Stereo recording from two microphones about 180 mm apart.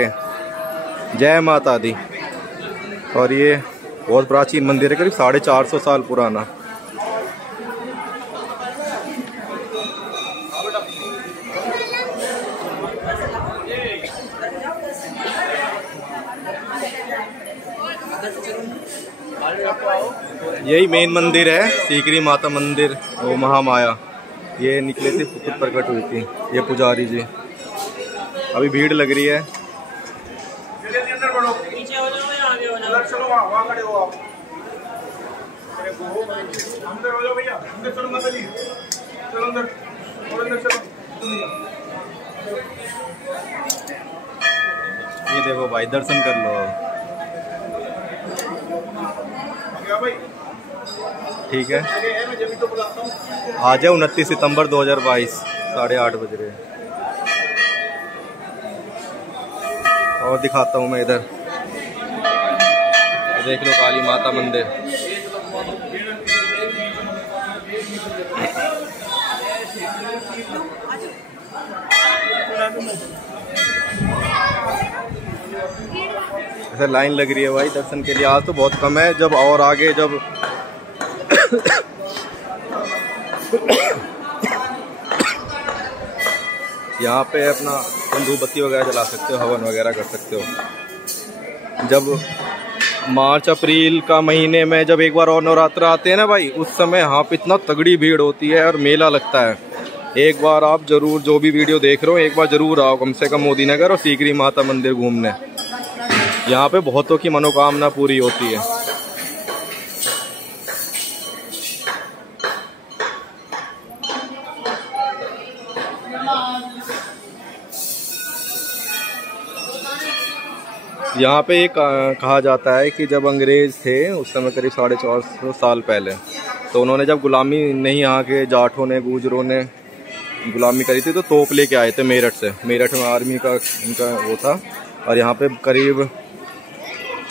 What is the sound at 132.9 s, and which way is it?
Speech, 10° right (ahead or behind).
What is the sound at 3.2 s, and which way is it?
A man's voice, 15° right (ahead or behind).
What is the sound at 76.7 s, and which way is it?
Speech, 10° right (ahead or behind).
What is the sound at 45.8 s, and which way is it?
Speech, 5° right (ahead or behind).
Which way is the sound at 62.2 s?
15° left (ahead or behind).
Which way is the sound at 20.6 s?
Centre (ahead or behind).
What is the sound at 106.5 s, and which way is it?
A man's voice, centre (ahead or behind).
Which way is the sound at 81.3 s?
15° right (ahead or behind).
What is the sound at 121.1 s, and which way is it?
Speech, centre (ahead or behind).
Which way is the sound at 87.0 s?
10° right (ahead or behind).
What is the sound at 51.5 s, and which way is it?
Speech, 10° right (ahead or behind).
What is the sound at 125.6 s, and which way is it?
Speech, 10° right (ahead or behind).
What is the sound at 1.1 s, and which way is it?
A man's voice, 10° right (ahead or behind).